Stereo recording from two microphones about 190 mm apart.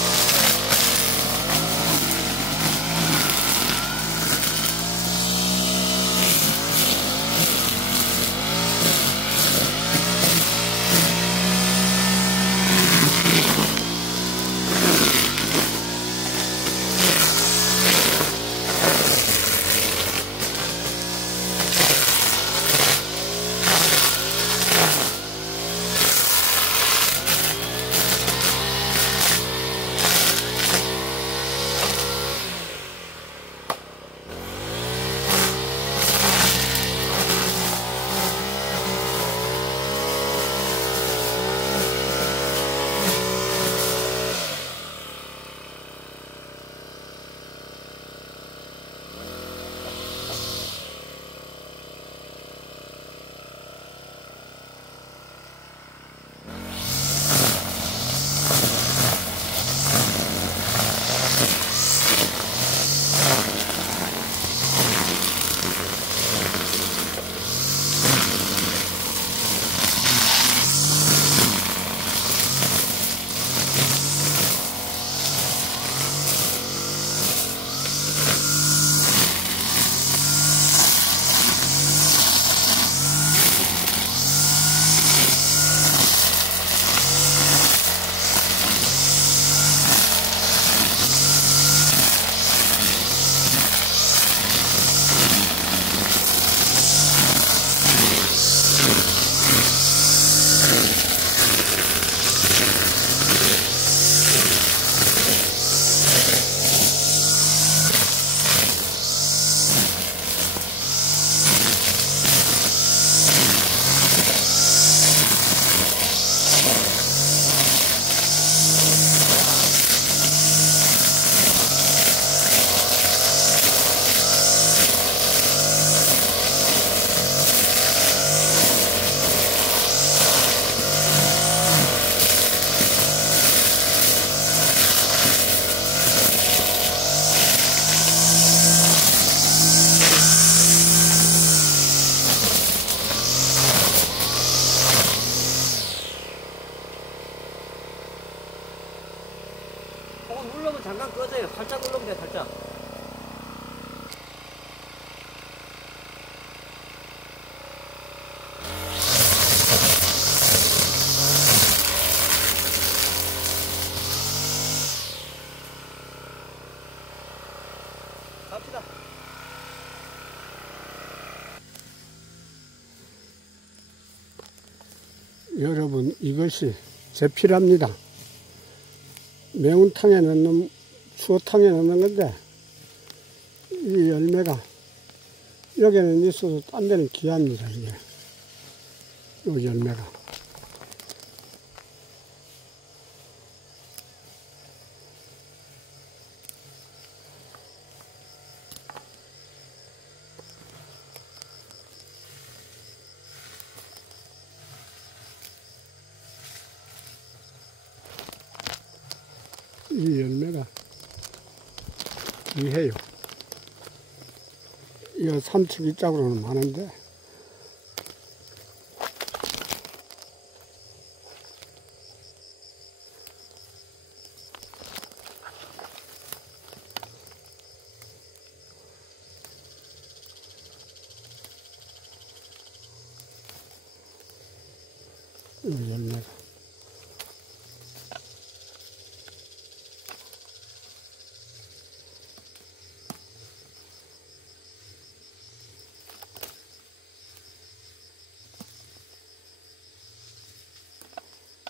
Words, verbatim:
누르면 잠깐 꺼져요. 살짝 누르면 돼요. 살짝. 갑시다. 여러분, 이것이 제필합니다. 매운탕에 넣는, 추어탕에 넣는 건데, 이 열매가, 여기는 있어도 딴 데는 귀합니다, 이게. 이 열매가. 이 열매가 귀해요. 이거 삼치기 짝으로는 많은데, 이 열매가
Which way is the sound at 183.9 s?
20° right (ahead or behind).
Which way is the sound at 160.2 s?
10° right (ahead or behind).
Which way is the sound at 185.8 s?
20° right (ahead or behind).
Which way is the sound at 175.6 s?
25° right (ahead or behind).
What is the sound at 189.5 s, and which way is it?
Speech, 20° right (ahead or behind).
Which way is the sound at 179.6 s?
25° right (ahead or behind).